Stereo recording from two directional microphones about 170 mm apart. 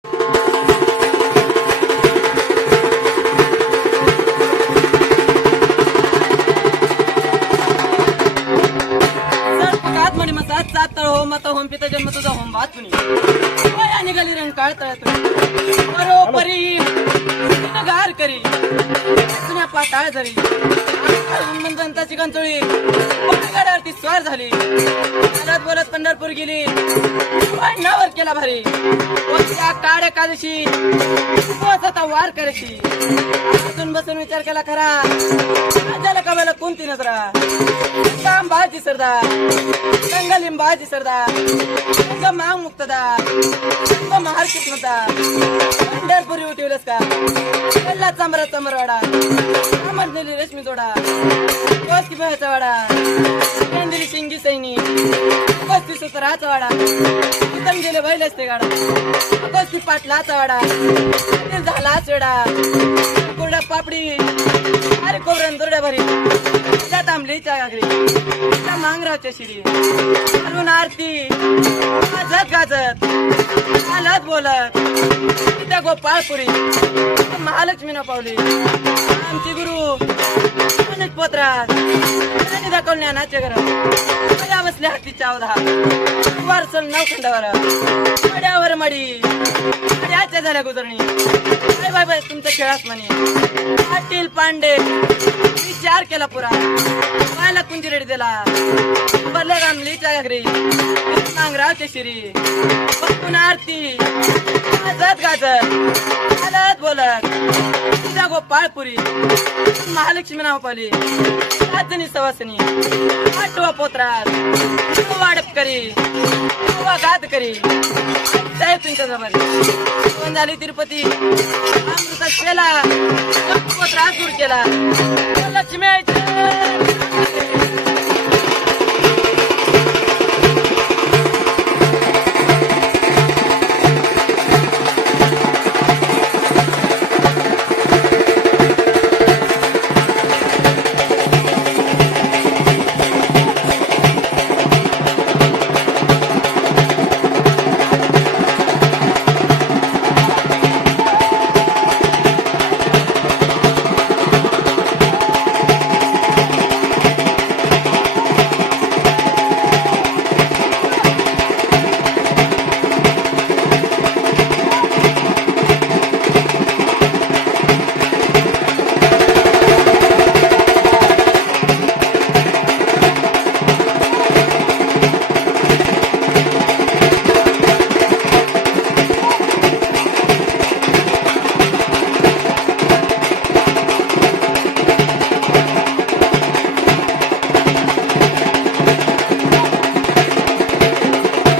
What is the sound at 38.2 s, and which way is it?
Speech, 10° right (ahead or behind).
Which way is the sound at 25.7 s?
5° right (ahead or behind).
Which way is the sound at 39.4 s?
Centre (ahead or behind).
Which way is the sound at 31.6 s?
5° right (ahead or behind).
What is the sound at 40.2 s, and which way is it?
Speech, 10° right (ahead or behind).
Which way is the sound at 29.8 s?
5° right (ahead or behind).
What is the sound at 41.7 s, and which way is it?
Music, centre (ahead or behind).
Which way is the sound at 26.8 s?
10° left (ahead or behind).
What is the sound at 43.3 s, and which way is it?
Music, 15° left (ahead or behind).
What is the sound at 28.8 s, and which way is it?
Music, 15° left (ahead or behind).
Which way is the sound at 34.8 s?
5° right (ahead or behind).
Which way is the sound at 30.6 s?
15° left (ahead or behind).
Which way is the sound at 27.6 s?
5° right (ahead or behind).